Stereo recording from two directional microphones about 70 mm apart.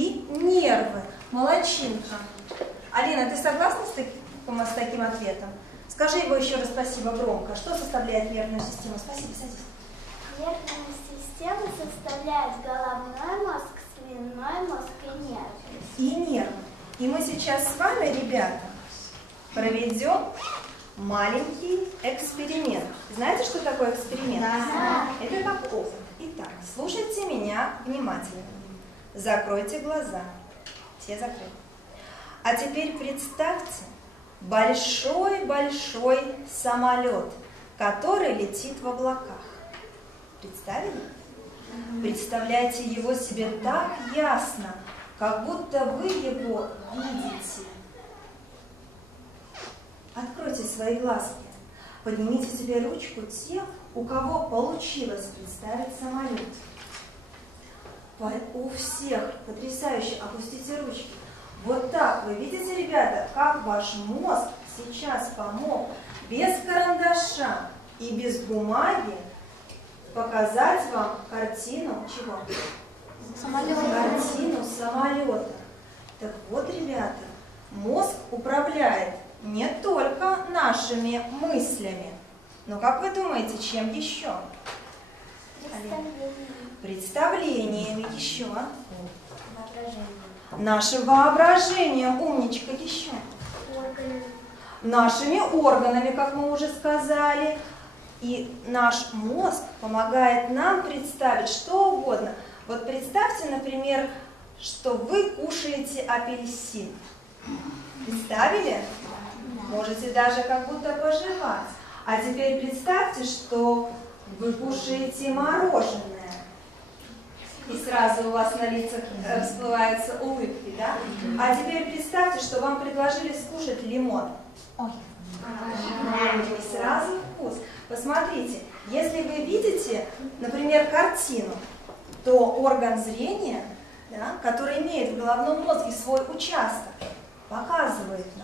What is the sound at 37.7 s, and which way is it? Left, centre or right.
A woman's voice, centre.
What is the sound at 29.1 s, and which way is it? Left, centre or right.
A woman's voice, centre.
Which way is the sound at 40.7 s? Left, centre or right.
Centre.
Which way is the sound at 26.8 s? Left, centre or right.
Centre.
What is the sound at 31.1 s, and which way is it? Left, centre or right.
A woman's voice, centre.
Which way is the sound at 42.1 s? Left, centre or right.
Centre.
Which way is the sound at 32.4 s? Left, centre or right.
Centre.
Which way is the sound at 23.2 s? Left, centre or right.
Centre.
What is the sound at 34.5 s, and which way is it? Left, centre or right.
A woman's voice, centre.